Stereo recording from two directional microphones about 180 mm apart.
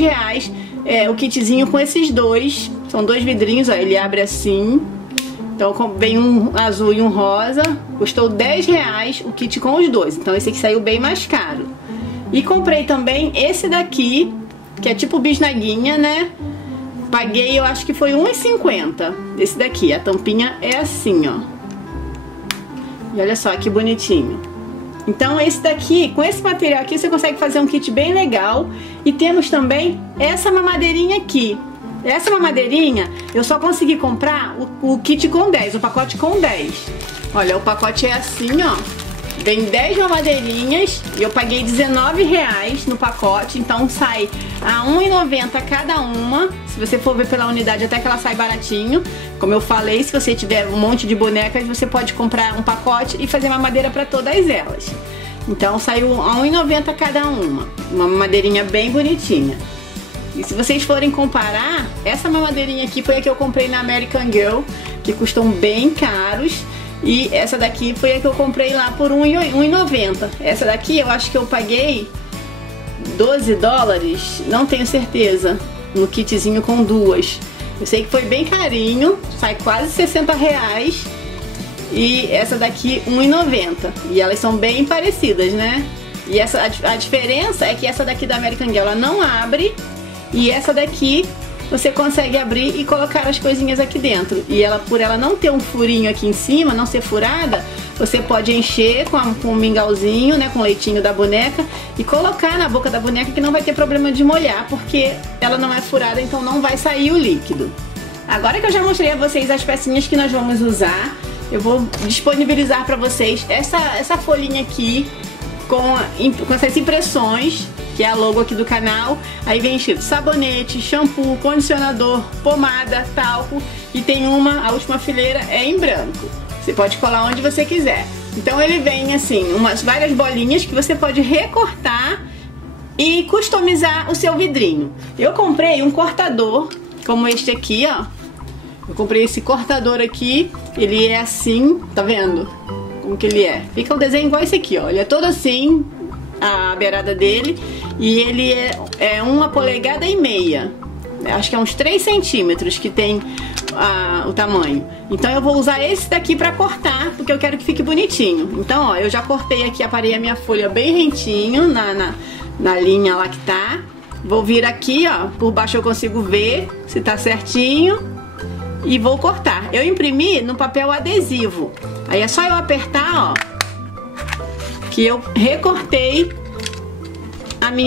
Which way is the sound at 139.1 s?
25° left (ahead or behind).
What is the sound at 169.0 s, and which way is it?
Speech, 35° left (ahead or behind).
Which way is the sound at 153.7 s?
35° left (ahead or behind).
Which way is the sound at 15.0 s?
30° left (ahead or behind).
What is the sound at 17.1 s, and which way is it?
A woman's voice, 30° left (ahead or behind).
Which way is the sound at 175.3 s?
30° left (ahead or behind).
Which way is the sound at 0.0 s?
35° left (ahead or behind).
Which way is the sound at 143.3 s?
30° left (ahead or behind).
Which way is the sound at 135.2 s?
30° left (ahead or behind).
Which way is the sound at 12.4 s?
35° left (ahead or behind).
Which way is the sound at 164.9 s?
30° left (ahead or behind).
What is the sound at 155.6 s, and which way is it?
Speech, 30° left (ahead or behind).